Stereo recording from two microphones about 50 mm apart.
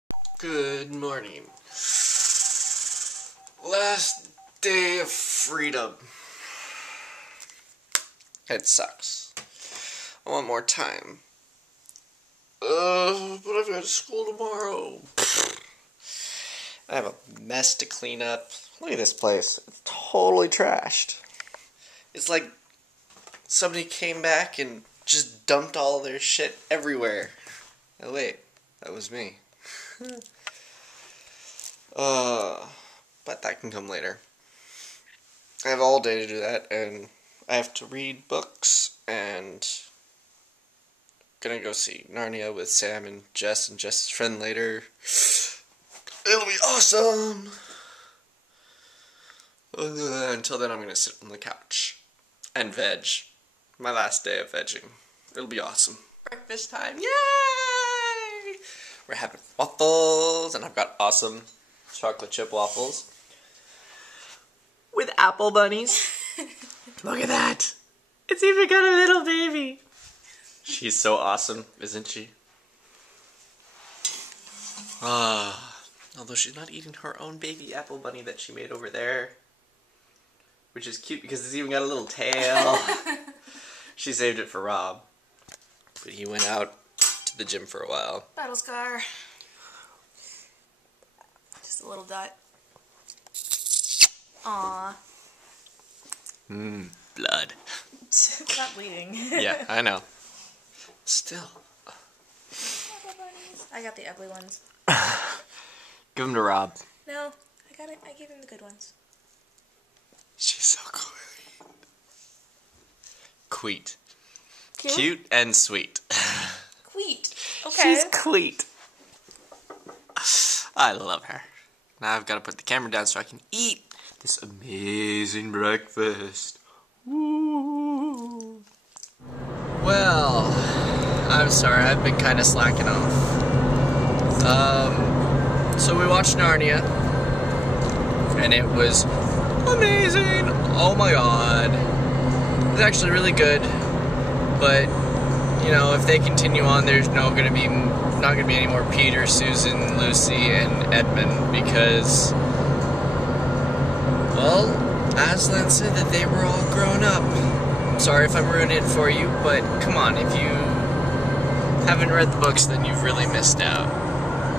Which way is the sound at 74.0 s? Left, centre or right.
Centre.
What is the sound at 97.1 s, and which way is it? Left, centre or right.
Hiccup, centre.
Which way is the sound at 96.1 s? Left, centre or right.
Right.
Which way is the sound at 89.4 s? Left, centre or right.
Right.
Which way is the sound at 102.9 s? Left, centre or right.
Centre.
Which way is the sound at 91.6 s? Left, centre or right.
Right.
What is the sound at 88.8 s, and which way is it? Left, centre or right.
Speech, left.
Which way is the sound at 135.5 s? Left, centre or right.
Centre.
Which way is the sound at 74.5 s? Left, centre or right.
Centre.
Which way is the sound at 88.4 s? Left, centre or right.
Left.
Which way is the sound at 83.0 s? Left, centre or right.
Right.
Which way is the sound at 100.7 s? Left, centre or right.
Centre.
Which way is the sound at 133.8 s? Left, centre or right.
Centre.